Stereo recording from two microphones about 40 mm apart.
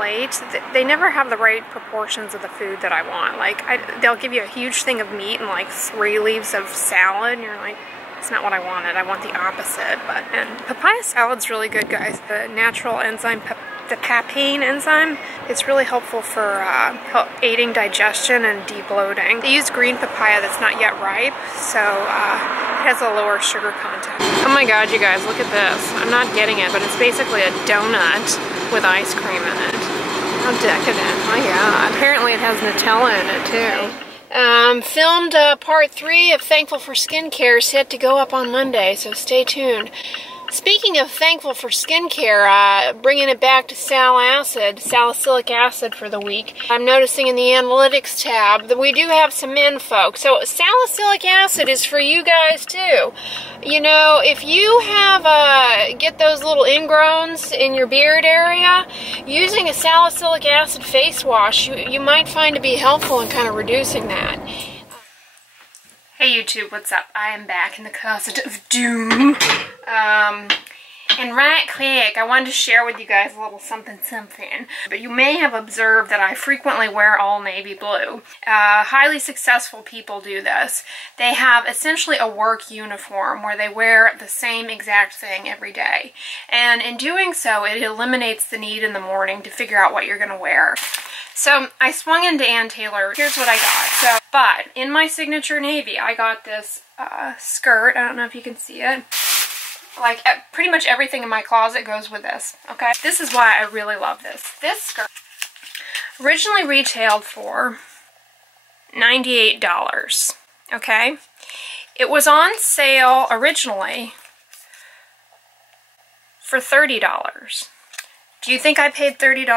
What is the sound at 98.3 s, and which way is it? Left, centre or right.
Speech, centre.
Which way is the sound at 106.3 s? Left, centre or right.
Centre.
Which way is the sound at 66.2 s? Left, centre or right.
Centre.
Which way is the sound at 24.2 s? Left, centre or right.
Centre.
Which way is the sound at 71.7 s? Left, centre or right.
Centre.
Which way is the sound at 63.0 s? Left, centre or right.
Left.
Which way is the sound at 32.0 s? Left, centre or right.
Right.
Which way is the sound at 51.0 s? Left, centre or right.
Left.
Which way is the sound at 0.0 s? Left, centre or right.
Centre.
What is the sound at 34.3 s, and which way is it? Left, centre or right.
Speech, centre.